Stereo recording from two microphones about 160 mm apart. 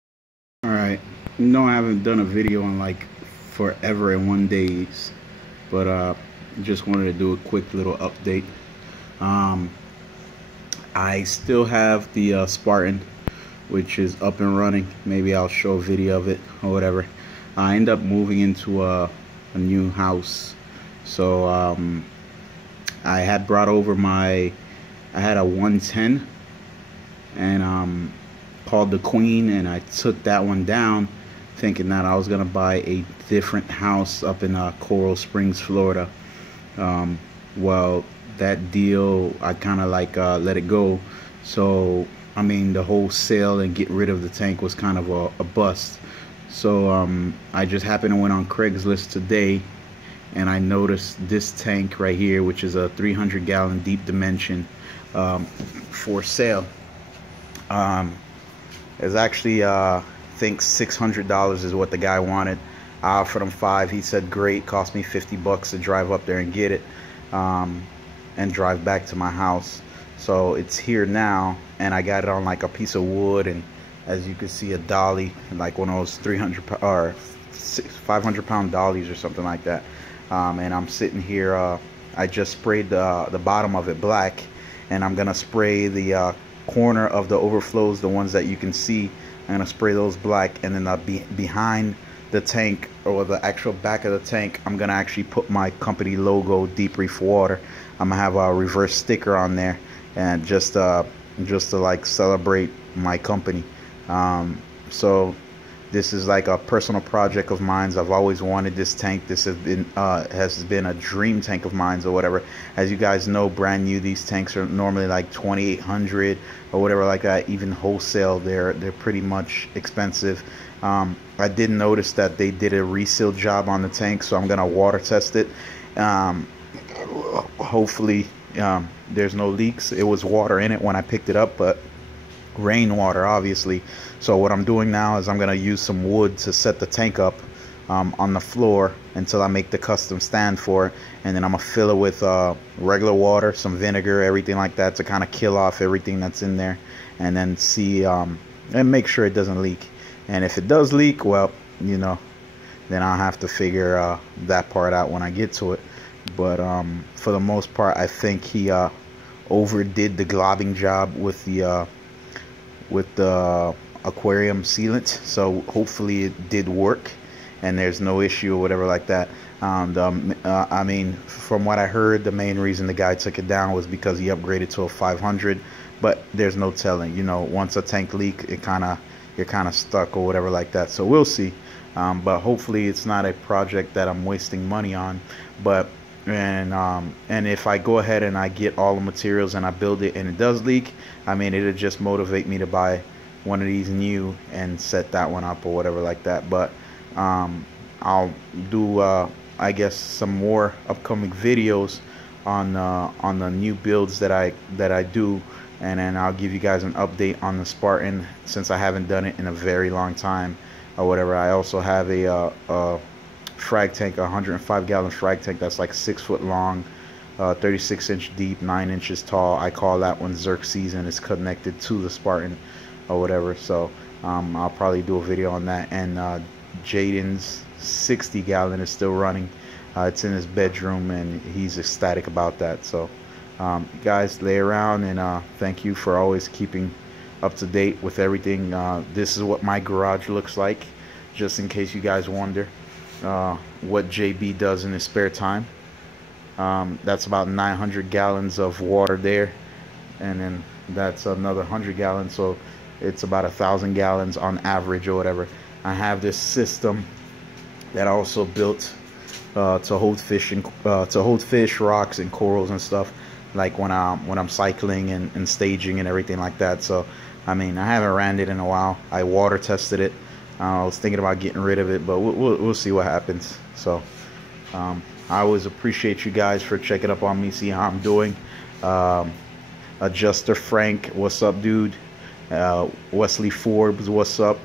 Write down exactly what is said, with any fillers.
Alright, no, I haven't done a video in like forever and one days, but uh, just wanted to do a quick little update. Um, I still have the uh, Spartan, which is up and running. Maybe I'll show a video of it or whatever. I end up moving into a, a new house, so um, I had brought over my, I had a one ten and um, called the Queen, and I took that one down thinking that I was gonna buy a different house up in uh, Coral Springs, Florida. Um, well, that deal, I kind of like uh, let it go. So I mean, the whole sale and get rid of the tank was kind of a, a bust. So um, I just happened to went on Craigslist today, and I noticed this tank right here, which is a three hundred gallon Deep Dimension, um, for sale. Um, it's actually, uh, I think six hundred dollars is what the guy wanted. I offered him five. He said great. Cost me fifty bucks to drive up there and get it, um, and drive back to my house. So it's here now, and I got it on like a piece of wood, and as you can see, a dolly, like one of those three hundred or five hundred pound dollies or something like that. Um, and I'm sitting here. Uh, I just sprayed the the bottom of it black, and I'm gonna spray the uh, corner of the overflows, the ones that you can see. I'm gonna spray those black, and then uh, be behind the tank, or the actual back of the tank, I'm gonna actually put my company logo, Deep Reef Water. I'm gonna have a reverse sticker on there, and just uh, just to like celebrate my company. Um, so this is like a personal project of mine. I've always wanted this tank. This has been uh, has been a dream tank of mine or whatever. As you guys know, brand new, these tanks are normally like twenty-eight hundred or whatever like that. Even wholesale, they're they're pretty much expensive. Um, I did notice that they did a reseal job on the tank, so I'm gonna water test it. Um, hopefully um, there's no leaks. It was water in it when I picked it up, but rainwater obviously. So what I'm doing now is I'm gonna use some wood to set the tank up um, on the floor until I make the custom stand for it, and then I'm gonna fill it with uh, regular water, some vinegar, everything like that, to kind of kill off everything that's in there, and then see um, and make sure it doesn't leak. And if it does leak, well, you know, then I'll have to figure uh, that part out when I get to it. But um, for the most part, I think he uh, overdid the globbing job with the uh, with the aquarium sealant. So hopefully it did work, and there's no issue or whatever like that. And um, uh, I mean, from what I heard, the main reason the guy took it down was because he upgraded to a five hundred. But there's no telling. You know, once a tank leak, it kind of you're kind of stuck or whatever like that. So we'll see. Um, but hopefully it's not a project that I'm wasting money on. But and um, and if I go ahead and I get all the materials and I build it and it does leak, I mean, it'll just motivate me to buy one of these new and set that one up or whatever like that. But um, I'll do uh, I guess some more upcoming videos on uh, on the new builds that I that I do. And then I'll give you guys an update on the Spartan, since I haven't done it in a very long time or whatever. I also have a, uh, a frag tank, a one hundred five gallon frag tank that's like six foot long, uh, thirty-six inch deep, nine inches tall. I call that one Xerxes, and it's connected to the Spartan or whatever. So um, I'll probably do a video on that. And uh, Jaden's sixty gallon is still running. Uh, it's in his bedroom, and he's ecstatic about that. So Um, guys, lay around, and uh, thank you for always keeping up to date with everything. Uh, this is what my garage looks like, just in case you guys wonder uh, what J B does in his spare time. Um, that's about nine hundred gallons of water there, and then that's another one hundred gallons, so it's about a thousand gallons on average or whatever. I have this system that I also built uh, to hold fish and uh, to hold fish, rocks, and corals and stuff, like when I'm when I'm cycling and, and staging and everything like that. So I mean, I haven't ran it in a while. I water tested it. uh, I was thinking about getting rid of it, but we'll, we'll, we'll see what happens. So um, I always appreciate you guys for checking up on me, see how I'm doing. um, Adjuster Frank, what's up, dude? uh, Wesley Forbes, what's up?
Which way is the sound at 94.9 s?
Centre (ahead or behind).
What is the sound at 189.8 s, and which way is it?
Speech, centre (ahead or behind).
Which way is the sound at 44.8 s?
20° right (ahead or behind).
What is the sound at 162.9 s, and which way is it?
Speech, 15° left (ahead or behind).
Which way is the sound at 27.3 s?
15° right (ahead or behind).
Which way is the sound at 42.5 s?
5° right (ahead or behind).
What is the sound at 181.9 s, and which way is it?
Speech, centre (ahead or behind).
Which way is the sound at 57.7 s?
5° left (ahead or behind).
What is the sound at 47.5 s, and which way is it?
Speech, 10° right (ahead or behind).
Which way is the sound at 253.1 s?
Centre (ahead or behind).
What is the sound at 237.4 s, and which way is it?
Speech, centre (ahead or behind).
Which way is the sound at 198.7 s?
Centre (ahead or behind).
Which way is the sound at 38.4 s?
10° right (ahead or behind).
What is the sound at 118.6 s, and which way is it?
Speech, 5° left (ahead or behind).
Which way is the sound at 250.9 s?
10° right (ahead or behind).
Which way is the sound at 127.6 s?
5° right (ahead or behind).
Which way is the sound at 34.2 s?
20° right (ahead or behind).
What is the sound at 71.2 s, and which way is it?
Speech, 5° left (ahead or behind).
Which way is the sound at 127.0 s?
10° right (ahead or behind).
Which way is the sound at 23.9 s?
5° right (ahead or behind).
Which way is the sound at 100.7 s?
5° left (ahead or behind).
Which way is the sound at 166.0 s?
5° left (ahead or behind).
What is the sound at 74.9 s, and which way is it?
Speech, centre (ahead or behind).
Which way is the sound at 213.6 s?
Centre (ahead or behind).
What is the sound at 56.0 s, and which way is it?
Speech, 10° right (ahead or behind).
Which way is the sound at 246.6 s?
5° right (ahead or behind).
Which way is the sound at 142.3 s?
10° left (ahead or behind).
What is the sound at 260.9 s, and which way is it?
Speech, 15° left (ahead or behind).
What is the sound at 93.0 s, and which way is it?
Speech, 10° right (ahead or behind).